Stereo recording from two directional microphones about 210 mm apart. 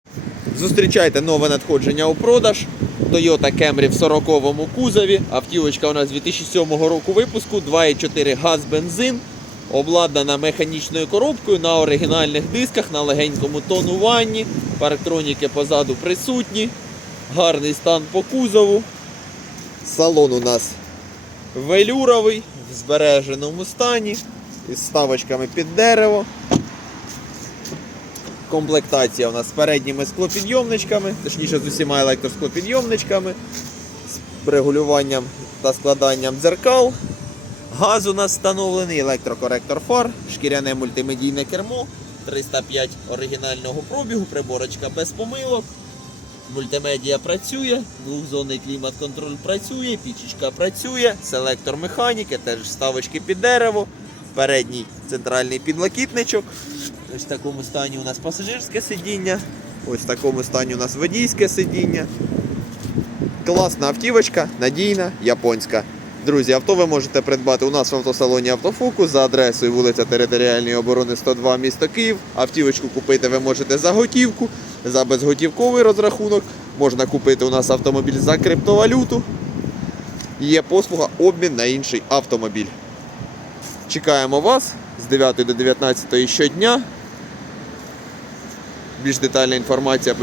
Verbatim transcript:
Зустрічайте нове надходження у продаж. Toyota Camry в сороковому кузові. Автівочка у нас дві тисячі сьомого року випуску, два і чотири газ, бензин. Обладнана механічною коробкою на оригінальних дисках, на легенькому тонуванні. Парктроніки позаду присутні. Гарний стан по кузову. Салон у нас велюровий, в збереженому стані. Із вставочками під дерево. Комплектація у нас з передніми склопідйомничками, точніше з усіма електросклопідйомничками, з регулюванням та складанням дзеркал. Газ у нас встановлений, електрокоректор фар, шкіряне мультимедійне кермо, триста п'ять оригінального пробігу, приборочка без помилок. Мультимедіа працює, двохзонний клімат-контроль працює, пічечка працює, селектор механіки, теж вставочки під дерево, передній центральний підлокітничок. Ось в такому стані у нас пасажирське сидіння, ось в такому стані у нас водійське сидіння. Класна автівочка, надійна, японська. Друзі, авто ви можете придбати у нас в автосалоні «Автофокус» за адресою вулиця Територіальної оборони, сто два, місто Київ. Автівочку купити ви можете за готівку, за безготівковий розрахунок. Можна купити у нас автомобіль за криптовалюту. Є послуга обмін на інший автомобіль. Чекаємо вас з дев'ятої до дев'ятнадцятої щодня. Більш детальна інформація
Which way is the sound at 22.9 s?
Centre (ahead or behind).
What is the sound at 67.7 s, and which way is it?
Speech, 15° left (ahead or behind).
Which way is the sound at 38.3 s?
15° left (ahead or behind).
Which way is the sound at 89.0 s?
Centre (ahead or behind).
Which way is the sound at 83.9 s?
Centre (ahead or behind).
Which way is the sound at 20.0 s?
15° left (ahead or behind).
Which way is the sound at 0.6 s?
5° left (ahead or behind).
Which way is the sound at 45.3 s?
30° left (ahead or behind).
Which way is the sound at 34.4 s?
10° left (ahead or behind).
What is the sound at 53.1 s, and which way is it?
Speech, centre (ahead or behind).